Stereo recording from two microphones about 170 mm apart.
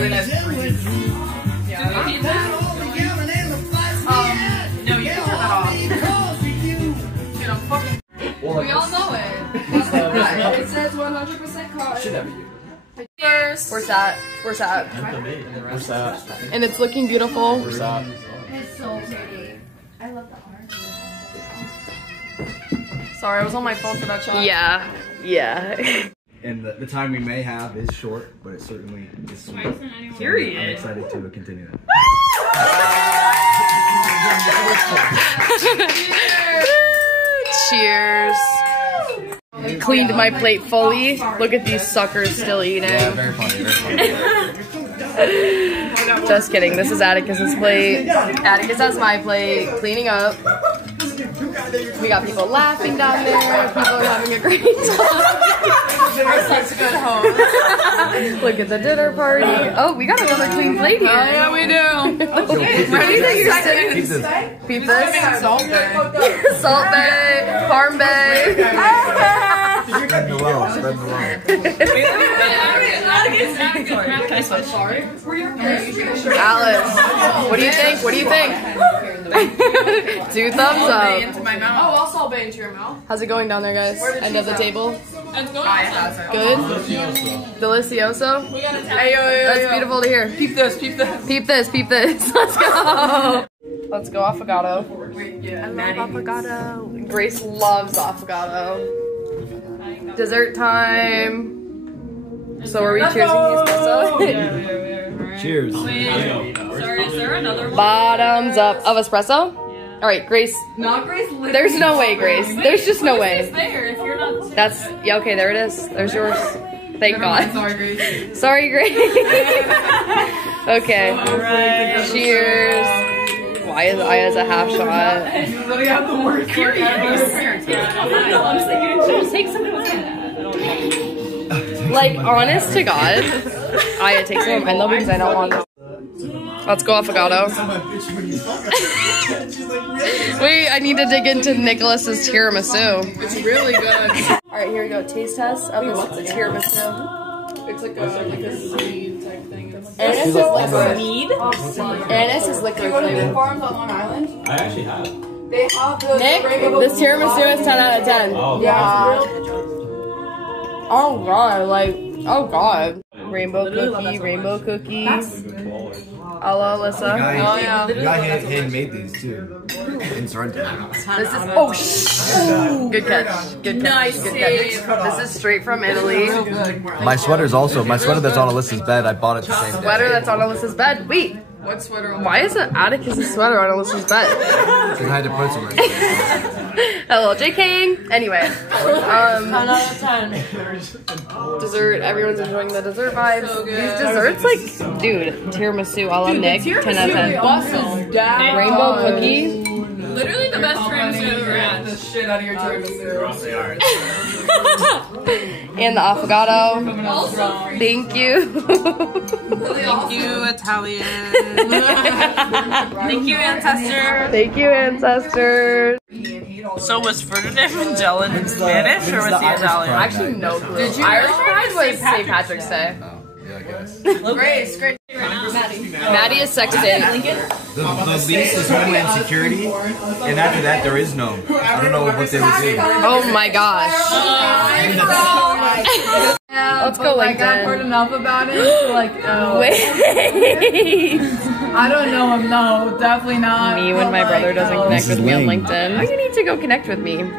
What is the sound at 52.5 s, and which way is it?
A woman's voice, 35° right (ahead or behind).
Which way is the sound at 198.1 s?
30° left (ahead or behind).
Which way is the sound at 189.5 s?
25° left (ahead or behind).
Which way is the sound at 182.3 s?
Centre (ahead or behind).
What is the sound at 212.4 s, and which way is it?
Speech, centre (ahead or behind).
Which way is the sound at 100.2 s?
10° right (ahead or behind).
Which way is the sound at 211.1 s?
10° left (ahead or behind).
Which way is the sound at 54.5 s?
25° right (ahead or behind).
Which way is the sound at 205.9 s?
Centre (ahead or behind).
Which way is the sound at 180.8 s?
15° left (ahead or behind).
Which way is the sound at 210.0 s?
Centre (ahead or behind).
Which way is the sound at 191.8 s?
35° right (ahead or behind).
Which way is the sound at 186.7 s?
Centre (ahead or behind).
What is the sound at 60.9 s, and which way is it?
A woman's voice, 20° left (ahead or behind).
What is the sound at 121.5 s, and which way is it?
A woman's voice, 15° left (ahead or behind).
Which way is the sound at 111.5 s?
5° right (ahead or behind).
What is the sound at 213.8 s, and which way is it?
Music, 15° left (ahead or behind).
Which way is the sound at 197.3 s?
25° right (ahead or behind).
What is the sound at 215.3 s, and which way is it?
Speech, 15° right (ahead or behind).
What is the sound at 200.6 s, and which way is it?
Speech, 30° left (ahead or behind).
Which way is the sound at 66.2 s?
5° right (ahead or behind).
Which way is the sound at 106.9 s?
10° left (ahead or behind).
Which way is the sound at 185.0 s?
10° right (ahead or behind).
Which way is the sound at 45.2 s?
5° right (ahead or behind).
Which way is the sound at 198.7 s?
15° left (ahead or behind).